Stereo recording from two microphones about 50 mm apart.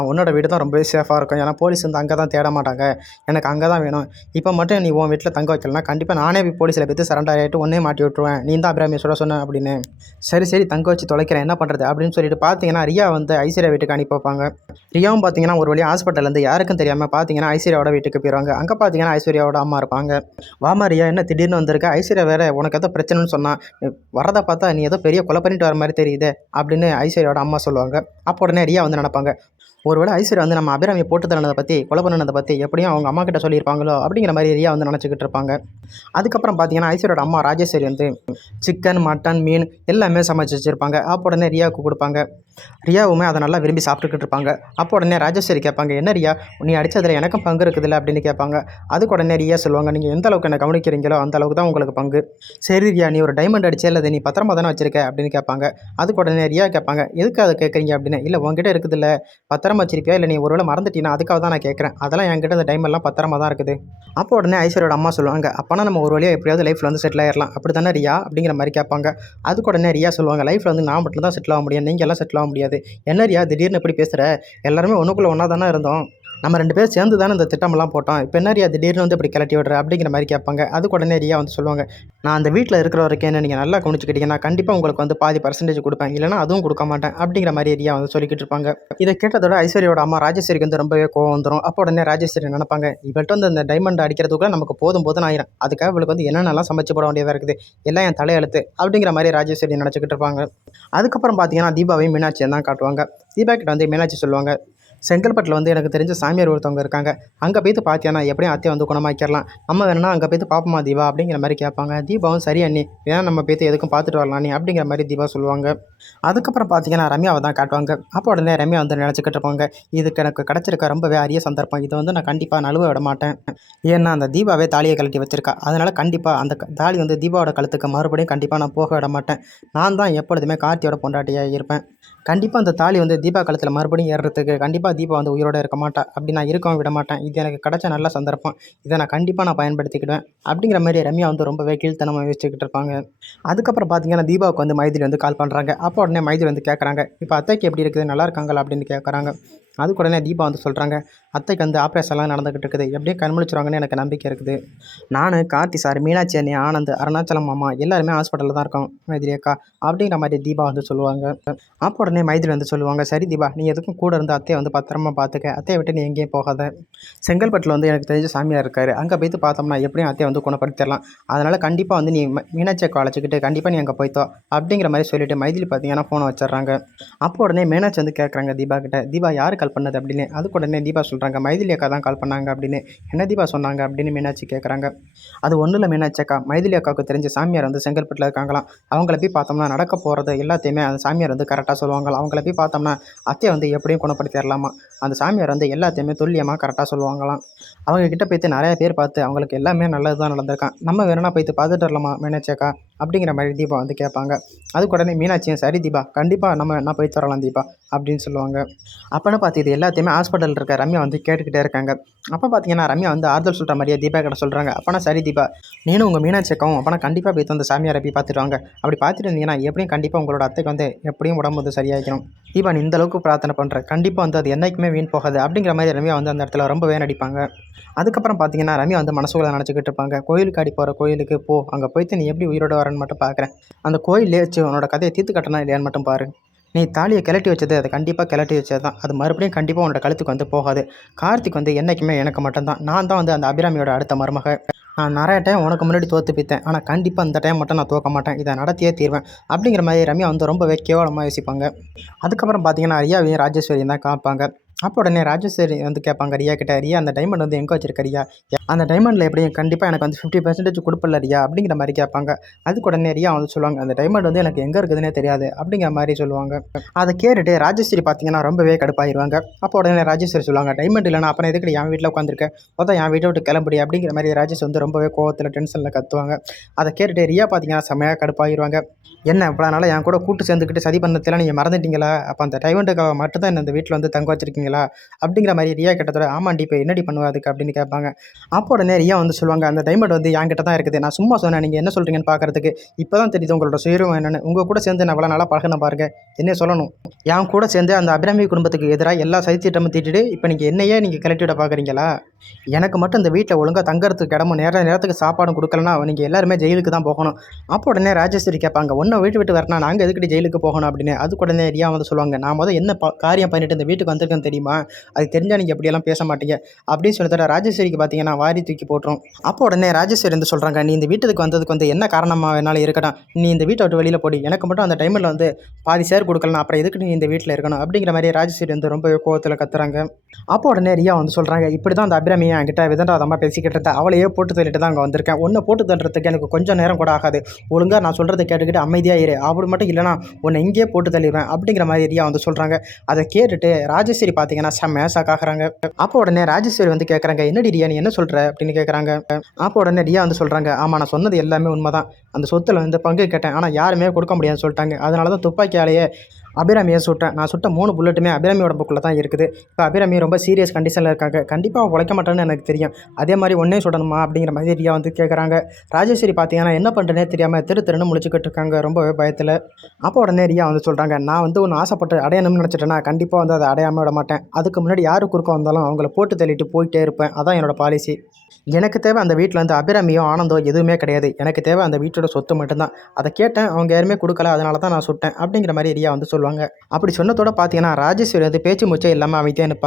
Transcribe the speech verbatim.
உன்னோட வீடு தான் ரொம்பவே சேஃபாக இருக்கும். ஏன்னா போலீஸ் வந்து அங்கே தான் தேட மாட்டாங்க. எனக்கு அங்கே தான் வேணும். இப்போ மட்டும் நீ உன் வீட்டில் தங்க வைக்கலனா கண்டிப்பாக நானே போய் போலீஸில் போய்த்து சரண்டர் ஆகிட்டு ஒன்றே மாட்டி விட்டுருவேன். நீ தான் அபிராமேஸ்வரா சொன்ன அப்படின்னு. சரி சரி தங்க வச்சு தொலைக்கிறேன், என்ன பண்ணுறது அப்படின்னு சொல்லிட்டு பார்த்தீங்கன்னா ரியா வந்து ஐஸ்வர்யா வீட்டுக்கு அனுப்பி வைப்பாங்க. ரியாவும் பார்த்தீங்கன்னா ஒரு வழி ஹாஸ்பிட்டல்லேருந்து யாருக்கும் தெரியாமல் பார்த்தீங்கன்னா ஐஸ்வர்யாவோட வீட்டுக்கு போயிடுவாங்க. அங்கே பார்த்தீங்கன்னா ஐஸ்வர்யாவோட அம்மா இருப்பாங்க. வாமா ரியா, என்ன திடீர்னு வந்திருக்க? ஐஸ்வர்யா வேறு உனக்கு ஏதோ பிரச்சனைன்னு சொன்னால் வரதை பார்த்தா நீ ஏதோ பெரிய கொலை பண்ணிட்டு வர மாதிரி தெரியுது அப்படின்னு ஐஸ்வர்யாவோட அம்மா சொல்லுவாங்க. அப்போ உடனே ரியா வந்து நினைப்பாங்க, ஒருவேளை ஐஸ்வர்யா வந்து நம்ம அபிராமியை போட்டு தரனதை பற்றி கொலை பண்ணதை பற்றி எப்படியும் அவங்க அம்மா கிட்ட சொல்லியிருப்பாங்களோ அப்படிங்கிற மாதிரி ரியா வந்து நினச்சிக்கிட்டு இருப்பாங்க. அதுக்கப்புறம் பார்த்தீங்கன்னா ஐஸ்வர்யோட அம்மா ராஜேஸ்வரி வந்து சிக்கன் மட்டன் மீன் எல்லாமே சமைச்சு வச்சுருப்பாங்க. அப்போ உடனே ரியாவுக்கு கொடுப்பாங்க. ரியாவுமே அதை நல்லா விரும்பி சாப்பிட்டுக்கிட்டு இருப்பாங்க. அப்போ உடனே ராஜேஸ்வரி கேட்பாங்க, என்ன ரியா நீ அடித்ததில் எனக்கும் பங்கு இருக்குதுல்ல அப்படின்னு கேட்பாங்க. அதுக்கு உடனே ரியா சொல்லுவாங்க, நீங்கள் எந்த அளவுக்கு என்ன கவனிக்கிறீங்களோ அந்த அளவுக்கு தான் உங்களுக்கு பங்கு. சரி ரியா, நீ ஒரு டைமண்ட் அடிச்சே இல்லை நீ பத்திரமா தானே வச்சிருக்க அப்படின்னு கேட்பாங்க. அதுக்கு உடனே ரியா கேட்பாங்க, எதுக்கு அதை கேட்குறீங்க அப்படின்னு. இல்லை உங்ககிட்ட இருக்குது இல்லை பத்திரமா வச்சிருப்பியா, இல்லை நீ ஒருவேளை மறந்துட்டீங்கன்னா அதுக்காக தான் நான் கேட்குறேன். அதெல்லாம் என்கிட்ட இந்த டைமெல்லாம் பத்திரமா தான் இருக்குது. அப்போ உடனே ஐஸ்வர்யோட அம்மா சொல்லுவாங்க, அப்போனா நம்ம ஒரு வழியாக எப்படியாவது லைஃப்பில் வந்து செட்டில் ஆகிடலாம் அப்படி தானே ரியா அப்படிங்கிற மாதிரி கேட்பாங்க. அதுக்கு உடனே ரியா சொல்லுவாங்க, லைஃப்பில் வந்து நான் மட்டும் தான் செட்டில் ஆக முடியும், நீங்கள் எல்லாம் செட்டில் ஆக முடியாது. என்ன ரியா திடீர்னு எப்படி பேசுகிற? எல்லாருமே ஒன்றுக்குள்ளே ஒன்றா தானே இருந்தோம், நம்ம ரெண்டு பேர் சேர்ந்து தானே இந்த திட்டமெல்லாம் போட்டோம். இப்போ என்ன ரியா திடீர்னு வந்து இப்படி கிளட்டி விடுற அப்படிங்கிற மாதிரி கேட்பாங்க. அதுக்கு உடனே ரியா வந்து சொல்லுவாங்க, நான் அந்த வீட்டில் இருக்கிற வரைக்கும் என்ன நீங்கள் நல்லா கவனிச்சுக்கிட்டீங்கன்னா கண்டிப்பாக உங்களுக்கு வந்து பாதி பர்சன்டேஜ் கொடுப்பேன், இல்லைனா அதுவும் கொடுக்க மாட்டேன் அப்படிங்கிற மாதிரி ரியா வந்து சொல்லிக்கிட்டு இருப்பாங்க. இதை கேட்டதோட ஐஸ்வர்யோட அம்மா ராஜேஸ்வரிக்கு வந்து ரொம்பவே கோவம் வந்துடும். அப்போ உடனே ராஜேஸ்வரி நினைப்பாங்க, இவள்கிட்ட வந்து இந்த டைமண்ட் அடிக்கிறதுக்குள்ள நமக்கு போதும் போதும் ஆயிரும், அதுக்காக இவளுக்கு வந்து என்னென்னலாம் சமைச்சு போட வேண்டியதாக இருக்குது, எல்லாம் என் தலையெழுத்து அப்படிங்கிற மாதிரி ராஜேஸ்வரி நினச்சிக்கிட்டு இருப்பாங்க. அதுக்கப்புறம் பார்த்தீங்கன்னா தீபாவையும் மீனாட்சியை தான் காட்டுவாங்க. தீபா கிட்ட வந்து மீனாட்சி சொல்லுவாங்க, செங்கல்பட்டில் வந்து எனக்கு தெரிஞ்ச சாமியார் ஒருத்தவங்க இருக்காங்க, அங்கே போய்த்து பார்த்தியானா எப்படியும் அத்தையை வந்து குணமாக்கிடலாம், நம்ம வேணும்னா அங்கே போய்த்து பார்ப்போமா தீபா அப்படிங்கிற மாதிரி கேட்பாங்க. தீபாவும் சரி அண்ணி வேணா நம்ம போய்த்து எதுக்கும் பார்த்துட்டு வரலாம் நீ அப்படிங்கிற மாதிரி தீபா சொல்லுவாங்க. அதுக்கப்புறம் பார்த்தீங்கன்னா ரம்யாவை தான் காட்டுவாங்க. அப்போ உடனே ரம்யா வந்து நினச்சிக்கிட்டு இருப்பாங்க, இதுக்கு எனக்கு கிடச்சிருக்க ரொம்பவே அரிய சந்தர்ப்பம், இதை வந்து நான் கண்டிப்பாக நழுவ விட மாட்டேன். ஏன்னா அந்த தீபாவே தாலியை கழட்டி வச்சிருக்கா, அதனால் கண்டிப்பாக அந்த தாலி வந்து தீபாவோட கழுத்துக்கு மறுபடியும் கண்டிப்பாக நான் போக விட மாட்டேன். நான் தான் எப்பொழுதுமே கார்த்தியோட பொண்டாட்டியாக இருப்பேன். கண்டிப்பாக அந்த தாலி வந்து தீபா கழுத்தில் மறுபடியும் ஏறுறதுக்கு கண்டிப்பாக தீபா வந்து உயிரோடு இருக்க மாட்டா, அப்படி நான் இருக்கவும் விட மாட்டேன். இது எனக்கு கிடச்ச நல்ல சந்தர்ப்பம், இதை நான் கண்டிப்பாக நான் பயன்படுத்திக்கிடுவேன் அப்படிங்கிற மாதிரி ரம்யா வந்து ரொம்பவே கீழ்த்தனமாக வச்சுக்கிட்டு இருப்பாங்க. அதுக்கப்புறம் பார்த்தீங்கன்னா தீபாவுக்கு வந்து மைதிலி வந்து கால் பண்ணுறாங்க. அப்போ உடனே மைதிலி வந்து கேட்குறாங்க, இப்போ அத்தைக்கு எப்படி இருக்குது, நல்லா இருக்காங்களா அப்படின்னு கேட்குறாங்க. அதுக்கு உடனே தீபா வந்து சொல்கிறாங்க, அத்தைக்கு வந்து ஆப்ரேஷன்லாம் நடந்துக்கிட்டு இருக்குது, எப்படியும் கண்முழிச்சிருவாங்கன்னு எனக்கு நம்பிக்கை இருக்குது. நான் கார்த்தி சார், மீனாட்சி அண்ணி, ஆனந்த், அருணாச்சலம் மாமா எல்லாருமே ஹாஸ்பிட்டலில் தான் இருக்கோம் மைதிலி அக்கா அப்படிங்கிற மாதிரி தீபா வந்து சொல்லுவாங்க. அப்போ உடனே மைதிலி வந்து சொல்லுவாங்க, சரி தீபா நீ எதுக்கும் கூட இருந்து அத்தையை வந்து பத்திரமா பார்த்துக்க, அத்தையை விட்டு நீ எங்கேயும் போகாத. செங்கல்பட்டில் வந்து எனக்கு தெரிஞ்ச சாமியார் இருக்கார், அங்கே போய்த்து பார்த்தோம்னா எப்படியும் அத்தையை வந்து குணப்படுத்திடலாம், அதனால் கண்டிப்பாக வந்து நீ மீனாட்சி அக்கா அழைச்சிக்கிட்டு கண்டிப்பாக நீ அங்கே போய்த்தோ அப்படிங்கிற மாதிரி சொல்லிவிட்டு மைதிலி பார்த்தீங்கன்னா ஃபோனை வச்சிடுறாங்க. அப்போ உடனே மீனாட்சி வந்து கேட்குறாங்க தீபா கிட்ட, தீபா யார் கால் பண்ணது அப்படின்னு. அதுக்கு உடனே தீபா சொல்கிறாங்க, மைதிலி அக்கா தான் கால் பண்ணாங்க அப்படின்னு. என்ன தீபா சொன்னாங்க அப்படின்னு மீனாட்சி கேட்குறாங்க. அது ஒன்றும் இல்லை மீனாட்சி அக்கா, மைதிலி அக்காவுக்கு தெரிஞ்ச சாமியார் வந்து செங்கல்பட்டில் இருக்காங்களாம், அவங்கள போய் பார்த்தோம்னா நடக்க போகிறது எல்லாத்தையுமே அந்த சாமியார் வந்து கரெக்டாக சொல்லுவாங்க. அவங்கள போய் பார்த்தோம்னா அத்தையை வந்து எப்படியும் குணப்படுத்திடலாமா, அந்த சாமியார் வந்து எல்லாத்தையுமே துல்லியமாக கரெக்டாக சொல்லுவாங்களாம். அவங்கக்கிட்ட போய்த்து நிறைய பேர் பார்த்து அவங்களுக்கு எல்லாமே நல்லது தான் நடந்திருக்கான், நம்ம வேணும்னா போய்த்து பார்த்துட்டு வரலாமா மீனாட்சி அக்கா அப்படிங்கிற மாதிரி தீபா வந்து கேட்பாங்க. அதுக்கு உடனே மீனாட்சியும் சரி தீபா கண்டிப்பாக நம்ம என்ன போய்த்து வரலாம் தீபா அப்படின்னு சொல்லுவாங்க. அப்போன்னு பார்த்து இது எல்லாத்தையுமே ஹாஸ்பிட்டலில் இருக்க ரம்யா வந்து கேட்டுக்கிட்டே இருக்காங்க. அப்போ பார்த்தீங்கன்னா ரம்யா வந்து ஆறுதல் சொல்கிற மாதிரியே தீபா கிட்ட சொல்கிறாங்க. அப்போனா சரி தீபா, நீனும் உங்கள் மீனாட்சி அக்காவும் அப்போனா கண்டிப்பாக போய்த்து வந்து சாமியாரை போய் பார்த்துட்டு வாங்க. அப்படி பார்த்துட்டு இருந்தீங்கன்னா எப்படியும் கண்டிப்பாக உங்களோட அத்தைக்கு வந்து எப்படியும் உடம்பு வந்து சரியாகிக்கணும். தீபா நீ இந்தளவுக்கு பிரார்த்தனை பண்ணுற, கண்டிப்பாக வந்து அது என்றைக்குமே வீண் போகாது அப்படிங்கிற மாதிரி ரம்யா வந்து அந்த இடத்துல ரொம்பவே நடிப்பாங்க. அதுக்கப்புறம் பார்த்தீங்கன்னா ரம்யா வந்து மனசுக்குள்ள நினச்சிக்கிட்டு இருப்பாங்க. கோயிலுக்கு அடி போகிற கோயிலுக்கு போ, அங்கே போய்த்து நீ எப்படி உயிரோட வரன்னு மட்டும் பார்க்குறேன். அந்த கோயிலே வச்சு உன்னோட கதையை தீர்த்து கட்டணும் இல்லையான்னு மட்டும் பாரு. நீ தாலியை கிளட்டி வச்சது அதை கண்டிப்பாக கிளட்டி வச்சது தான், அது மறுபடியும் கண்டிப்பாக உன்னோட கழுத்துக்கு வந்து போகாது. கார்த்திக் வந்து என்றைக்குமே எனக்கு மட்டும்தான், நான் தான் வந்து அந்த அபிராமியோட அடுத்த மருமக. நான் நிறைய டைம் உனக்கு முன்னாடி தோற்று பித்தேன், ஆனால் கண்டிப்பாக இந்த டைம் மட்டும் நான் தோற்க மாட்டேன், இதை நடத்தியே தீர்வேன் அப்படிங்கிற மாதிரி ரம்யா வந்து ரொம்பவே கேவலமாக யோசிப்பாங்க. அதுக்கப்புறம் பார்த்தீங்கன்னா ரியாவையும் ராஜேஸ்வரியும் தான் காப்பாங்க. அப்போ உடனே ராஜேஸ்வரி வந்து கேட்பாங்க ரியா கிட்ட, ரியா அந்த டைமண்ட் வந்து எங்கே வச்சிருக்க ரியா, அந்த டைமண்டில் எப்படியும் கண்டிப்பாக எனக்கு வந்து ஃபிஃப்டி பர்சன்டேஜ் கொடுப்பல ரியா அப்படிங்கிற மாதிரி கேட்பாங்க. அதுக்கு உடனே ரியா வந்து சொல்லுவாங்க, அந்த டைமண்ட் வந்து எனக்கு எங்கே இருக்குதுன்னே தெரியாது அப்படிங்கிற மாதிரி சொல்லுவாங்க. அதை கேட்டுட்டு ராஜேஸ்வரி பார்த்தீங்கன்னா ரொம்பவே கடுப்பாயிருவாங்க. அப்போ உடனே ராஜேஸ்வரி சொல்லுவாங்க, டைமண்ட் இல்லைனா அப்புறம் எதுக்கு என் வீட்டில் உட்காந்துருக்கேன், மொத்தம் என் வீட்டை விட்டு கிளம்புடி அப்படிங்கிற மாதிரி ராஜேஷ் வந்து ரொம்பவே கோவத்தில் டென்ஷனில் கத்துவாங்க. அதை கேட்டுட்டு ரியா பார்த்தீங்கன்னா செம்மையாக கடுப்பாயிருவாங்க. என்ன இவ்வளோனால என் கூட கூட்டு சேர்ந்துக்கிட்டு சதி பண்ணத்தில் நீங்கள் மறந்துட்டீங்களா, அப்போ அந்த டைமண்ட்டுக்காக மட்டும் தான் இந்த வீட்டில் வந்து தங்க வச்சிருக்கீங்களா அப்படிங்கிற மாதிரி ரியா கிட்டத்தோட ஆமாண்டி இப்போ என்னடி பண்ணுவா அதுக்கு அப்படின்னு கேட்பாங்க. அப்போ உடனே ரியா வந்து சொல்லுவாங்க, அந்த டைமண்ட் வந்து என்கிட்ட தான் இருக்குது, நான் சும்மா சொன்னேன், நீங்கள் என்ன சொல்கிறீங்கன்னு பார்க்கறதுக்கு இப்போ தான் தெரியுது உங்களோட சுயரும் என்னென்னு. உங்கள் கூட சேர்ந்து நான் அவ்வளோ நாளாக பழகின பாருங்க, என்ன சொல்லணும், என் கூட சேர்ந்து அந்த அபிராமி குடும்பத்துக்கு எதிராக எல்லா சதித்திட்டமும் தீட்டிட்டு இப்போ நீங்கள் என்னையே நீங்கள் கிளட்டி விட பார்க்குறீங்களா, எனக்கு மட்டும் இந்த வீட்டில் ஒழுங்காக தங்கறதுக்கு இடமும் நேர நேரத்துக்கு சாப்பாடும் கொடுக்கலன்னா நீங்கள் எல்லாருமே ஜெயிலுக்கு தான் போகணும். அப்போ உடனே ராஜேஸ்வரி கேட்பாங்க, ஒன்றை வீட்டு விட்டு வரனா நாங்கள் எதுக்கிட்டு ஜெயிலுக்கு போகணும் அப்படின்னு. அதுக்கு உடனே ரியா வந்து சொல்லுவாங்க, நான் முதல் என்ன காரியம் பண்ணிட்டு இந்த வீட்டுக்கு வந்திருக்கேன்னு தெரியுமா, அது தெரிஞ்சால் நீங்கள் எப்படியெல்லாம் பேச மாட்டீங்க அப்படின்னு சொல்லி தர ராஜேஸ்வரிக்கு பார்த்தீங்கன்னா வாரி தூக்கி போட்டுரும். அப்போ உடனே ராஜேஸ்வரி வந்து சொல்கிறாங்க, நீ இந்த வீட்டுக்கு வந்ததுக்கு வந்து என்ன காரணமாக வேணாலும் இருக்கட்டும், நீ இந்த வீட்டை விட்டு வெளியில் போடி, எனக்கு மட்டும் அந்த டைமில் வந்து பாதி சேர் கொடுக்கலாம், அப்புறம் எதுக்கு நீ இந்த வீட்டில் இருக்கணும் அப்படிங்கிற மாதிரி ராஜேஸ்வரி வந்து ரொம்ப கோவத்தில் கத்துறாங்க. அப்போ உடனே ரியா வந்து சொல்கிறாங்க, இப்படி தான் அந்த அபிராமியை என்கிட்ட விதண்டாதமாக பேசிக்கிட்டு இருந்தா, அவளையே போட்டு தள்ளிட்டு தான் அங்கே வந்திருக்கேன், ஒன்று போட்டு தள்ளுறதுக்கு எனக்கு கொஞ்சம் நேரம் கூட ஆகாது, ஒழுங்காக நான் சொல்கிறத கேட்டுக்கிட்டு அமைதியாக இரு, அப்படி மட்டும் இல்லைனா உன்னை இங்கேயே போட்டு தள்ளிடுவேன் அப்படிங்கிற மாதிரி ரியா வந்து சொல்கிறாங்க. அதை கேட்டுட்டு ராஜேஸ்வரி பார்த்தீங்கன்னா செம்ம ஷாக்காகிறாங்க. அப்போ உடனே ராஜேஸ்வரி வந்து கேட்குறாங்க, என்னடி ரியா நீ என்ன சொல்கிற அப்படின்னு கேட்குறாங்க. அப்போ உடனே ரியா வந்து சொல்கிறாங்க, ஆமாம் நான் சொன்னது எல்லாமே உண்மை தான், அந்த சொத்தில் வந்து பங்கு கேட்டேன், ஆனால் யாருமே கொடுக்க முடியாதுன்னு சொல்லிட்டாங்க, அதனால தான் துப்பாக்கியாலேயே அபிராமியை சுட்டேன், நான் சுட்ட மூணு புல்லட்டுமே அபிராமி உடம்புக்குள்ளே தான் இருக்குது, இப்போ அபிராமி ரொம்ப சீரியஸ் கண்டிஷனில் இருக்காங்க, கண்டிப்பாக உழைக்க மாட்டேன்னு எனக்கு தெரியும், அதே மாதிரி ஒன்றே சுடணுமா அப்படிங்கிற மாதிரி ரியா வந்து கேட்குறாங்க. ராஜேஸ்வரி பார்த்தீங்கன்னா என்ன பண்ணுறேனே தெரியாமல் திரு திருன்னு முழிச்சுக்கிட்டு இருக்காங்க ரொம்பவே பயத்தில். அப்போ உடனே ரியா வந்து சொல்கிறாங்க, நான் வந்து ஒன்று ஆசைப்பட்டு அடையணும்னு நினச்சிட்டேன்னா கண்டிப்பாக வந்து அதை அடையாமல் விட மாட்டேன், அதுக்கு முன்னாடி யார் குறுக்க வந்தாலும் அவங்கள போட்டு தள்ளிட்டு போயிட்டே இருப்பேன், அதான் என்னோட பாலிசி. எனக்கு தேவை அந்த வீட்டில் வந்து அபிராமியோ ஆனந்தோ எதுவுமே கிடையாது, எனக்கு தேவை அந்த வீட்டோட சொத்து மட்டும்தான், அதை கேட்டேன் அவங்க யாருமே கொடுக்கல, அதனால தான் நான் சுட்டேன் அப்படிங்கிற மாதிரி ரியா வந்து சொல்லுவாங்க. அப்படி சொன்னதோட பார்த்தீங்கன்னா ராஜேஸ்வரி வந்து பேச்சு மூச்சே இல்லாமல் அமைத்தே நிற்பாங்க.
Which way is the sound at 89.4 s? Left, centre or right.
Left.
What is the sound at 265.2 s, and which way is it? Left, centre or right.
Speech, left.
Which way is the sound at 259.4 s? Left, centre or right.
Left.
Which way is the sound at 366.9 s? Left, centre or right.
Left.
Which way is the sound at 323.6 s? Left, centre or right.
Left.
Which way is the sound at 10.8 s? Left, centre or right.
Centre.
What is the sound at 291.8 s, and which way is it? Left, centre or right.
Speech, centre.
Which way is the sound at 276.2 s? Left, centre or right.
Left.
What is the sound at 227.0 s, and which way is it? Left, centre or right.
Speech, left.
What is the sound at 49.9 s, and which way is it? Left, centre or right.
Speech, left.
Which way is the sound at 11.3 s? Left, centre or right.
Left.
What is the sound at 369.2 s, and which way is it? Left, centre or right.
Speech, left.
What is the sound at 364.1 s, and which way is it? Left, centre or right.
Speech, left.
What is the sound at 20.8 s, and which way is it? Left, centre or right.
Speech, centre.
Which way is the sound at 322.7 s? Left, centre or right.
Left.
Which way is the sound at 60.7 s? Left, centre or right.
Left.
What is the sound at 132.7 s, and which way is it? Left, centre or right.
Speech, left.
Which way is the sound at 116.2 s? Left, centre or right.
Left.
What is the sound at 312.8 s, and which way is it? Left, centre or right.
Speech, left.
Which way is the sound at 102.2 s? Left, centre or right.
Left.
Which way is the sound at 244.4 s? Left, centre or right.
Left.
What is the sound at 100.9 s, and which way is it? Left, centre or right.
Speech, left.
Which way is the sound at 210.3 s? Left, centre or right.
Centre.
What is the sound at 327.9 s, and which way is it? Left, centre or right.
Speech, left.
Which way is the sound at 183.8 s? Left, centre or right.
Left.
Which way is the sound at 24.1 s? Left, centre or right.
Left.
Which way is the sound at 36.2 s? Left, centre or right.
Left.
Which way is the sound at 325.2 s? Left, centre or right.
Left.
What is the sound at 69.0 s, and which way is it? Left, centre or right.
Speech, left.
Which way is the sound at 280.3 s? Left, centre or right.
Left.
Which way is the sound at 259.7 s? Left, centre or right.
Left.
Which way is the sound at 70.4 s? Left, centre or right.
Left.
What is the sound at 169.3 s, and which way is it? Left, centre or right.
Speech, centre.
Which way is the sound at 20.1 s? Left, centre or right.
Left.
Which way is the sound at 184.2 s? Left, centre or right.
Left.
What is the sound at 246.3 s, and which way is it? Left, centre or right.
Speech, centre.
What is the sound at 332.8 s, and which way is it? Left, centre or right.
Speech, left.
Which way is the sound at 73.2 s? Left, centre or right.
Centre.